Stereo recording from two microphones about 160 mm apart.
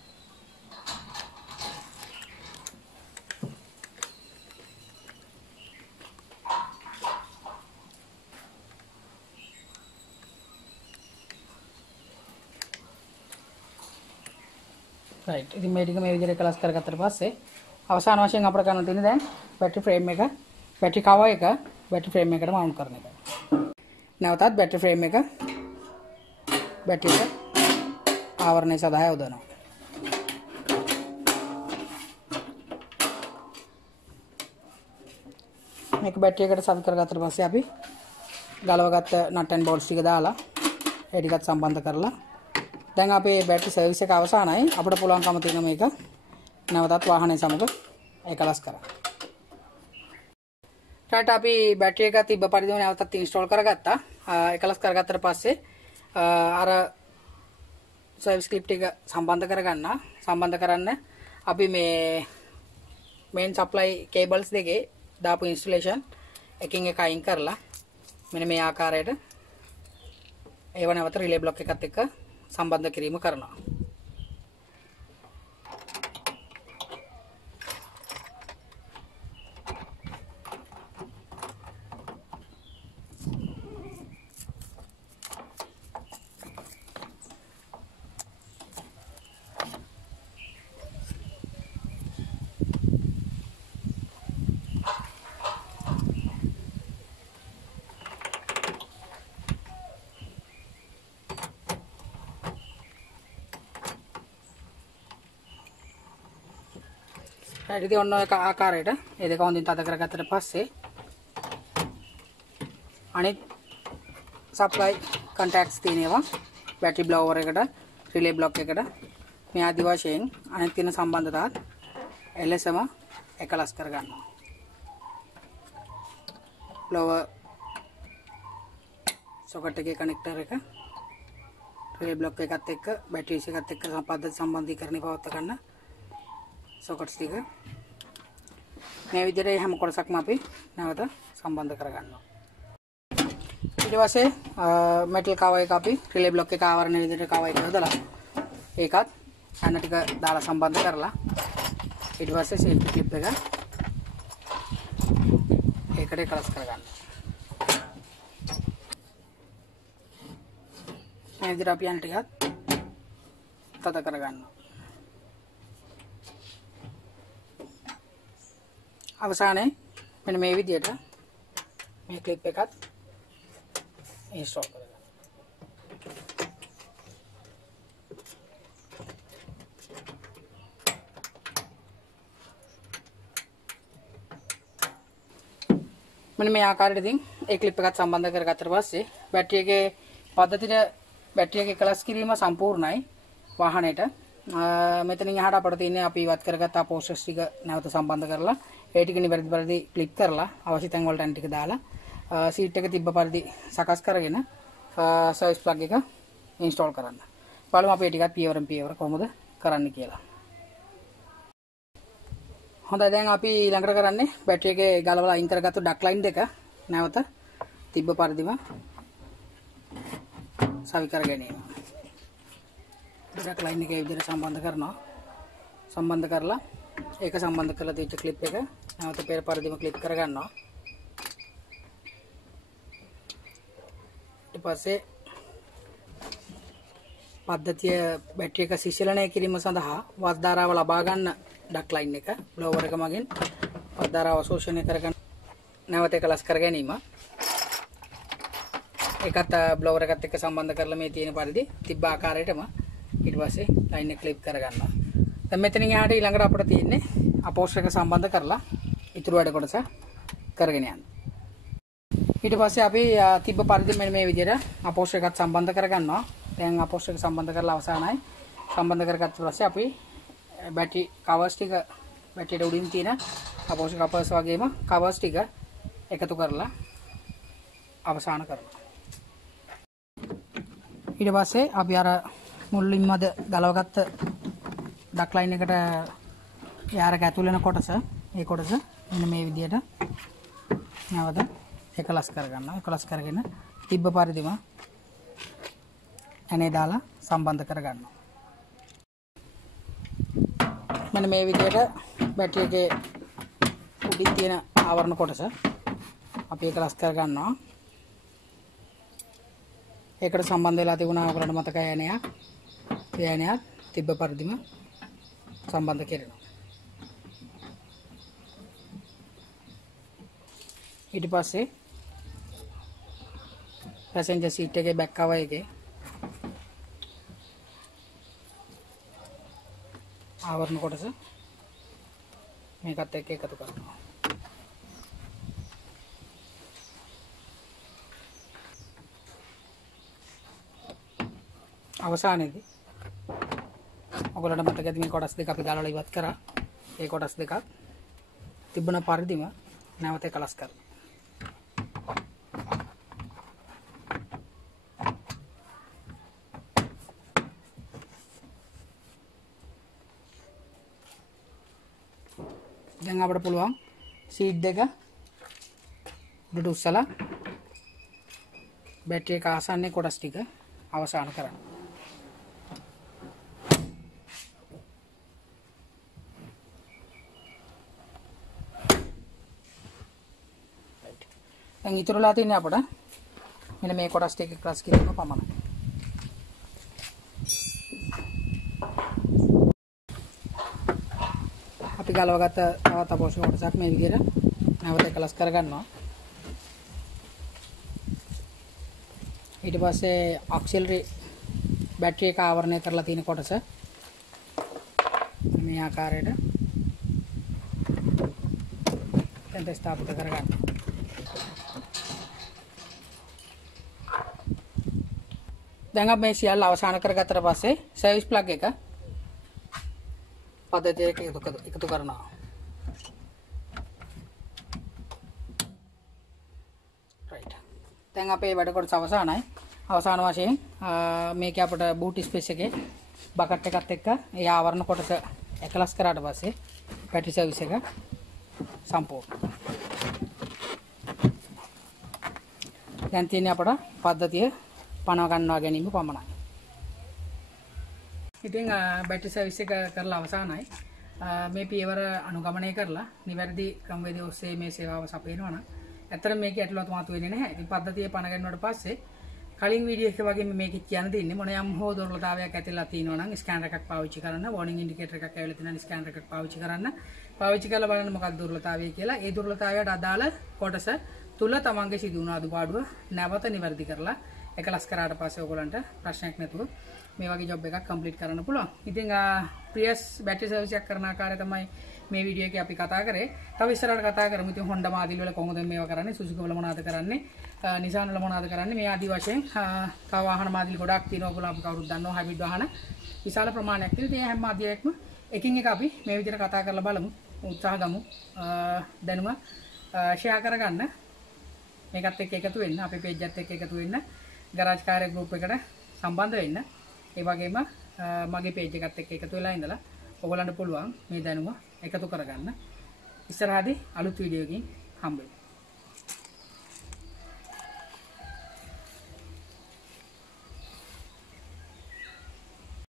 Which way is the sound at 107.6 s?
5° left (ahead or behind).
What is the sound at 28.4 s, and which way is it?
Speech, 20° left (ahead or behind).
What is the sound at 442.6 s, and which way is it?
A woman's voice, 10° left (ahead or behind).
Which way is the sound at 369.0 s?
15° left (ahead or behind).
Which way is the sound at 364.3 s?
25° left (ahead or behind).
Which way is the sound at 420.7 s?
10° left (ahead or behind).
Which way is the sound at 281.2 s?
15° left (ahead or behind).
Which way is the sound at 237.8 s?
15° left (ahead or behind).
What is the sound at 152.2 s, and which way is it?
Speech, 15° left (ahead or behind).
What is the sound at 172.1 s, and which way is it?
A woman's voice, 15° left (ahead or behind).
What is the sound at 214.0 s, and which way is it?
A woman's voice, 15° left (ahead or behind).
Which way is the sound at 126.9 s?
15° left (ahead or behind).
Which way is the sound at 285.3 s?
15° left (ahead or behind).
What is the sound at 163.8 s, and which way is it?
Speech, 10° left (ahead or behind).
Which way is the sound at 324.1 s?
15° left (ahead or behind).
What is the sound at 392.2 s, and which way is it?
Speech, 15° left (ahead or behind).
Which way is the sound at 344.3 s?
10° left (ahead or behind).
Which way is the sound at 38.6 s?
15° left (ahead or behind).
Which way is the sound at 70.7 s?
10° left (ahead or behind).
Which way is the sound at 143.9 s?
15° left (ahead or behind).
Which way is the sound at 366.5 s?
15° left (ahead or behind).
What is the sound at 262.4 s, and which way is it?
Speech, 15° left (ahead or behind).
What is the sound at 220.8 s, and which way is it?
Speech, 15° left (ahead or behind).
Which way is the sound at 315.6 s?
20° left (ahead or behind).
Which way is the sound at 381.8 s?
15° left (ahead or behind).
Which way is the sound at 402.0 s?
20° left (ahead or behind).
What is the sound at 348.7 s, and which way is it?
Speech, 15° left (ahead or behind).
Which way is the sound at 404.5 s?
30° left (ahead or behind).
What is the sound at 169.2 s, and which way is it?
A woman's voice, 15° left (ahead or behind).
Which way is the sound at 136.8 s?
15° left (ahead or behind).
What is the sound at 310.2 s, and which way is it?
Speech, 20° left (ahead or behind).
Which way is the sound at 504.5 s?
15° right (ahead or behind).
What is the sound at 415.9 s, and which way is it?
Speech, 10° left (ahead or behind).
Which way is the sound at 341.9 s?
10° left (ahead or behind).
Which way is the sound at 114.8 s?
10° left (ahead or behind).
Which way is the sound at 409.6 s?
15° left (ahead or behind).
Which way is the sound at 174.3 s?
15° left (ahead or behind).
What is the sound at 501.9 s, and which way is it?
Speech, 15° right (ahead or behind).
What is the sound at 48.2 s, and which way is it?
Speech, 25° left (ahead or behind).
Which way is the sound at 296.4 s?
15° left (ahead or behind).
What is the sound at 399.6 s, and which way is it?
Speech, 25° left (ahead or behind).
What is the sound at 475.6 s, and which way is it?
Speech, 15° right (ahead or behind).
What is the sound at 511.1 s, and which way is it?
Speech, 15° right (ahead or behind).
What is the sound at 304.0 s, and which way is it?
Speech, 15° left (ahead or behind).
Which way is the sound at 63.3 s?
15° left (ahead or behind).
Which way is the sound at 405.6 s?
15° left (ahead or behind).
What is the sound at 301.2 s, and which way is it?
Speech, 20° left (ahead or behind).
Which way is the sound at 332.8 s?
10° left (ahead or behind).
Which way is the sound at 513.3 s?
15° right (ahead or behind).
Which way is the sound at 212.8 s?
15° left (ahead or behind).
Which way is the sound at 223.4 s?
15° left (ahead or behind).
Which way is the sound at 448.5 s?
10° right (ahead or behind).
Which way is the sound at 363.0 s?
15° left (ahead or behind).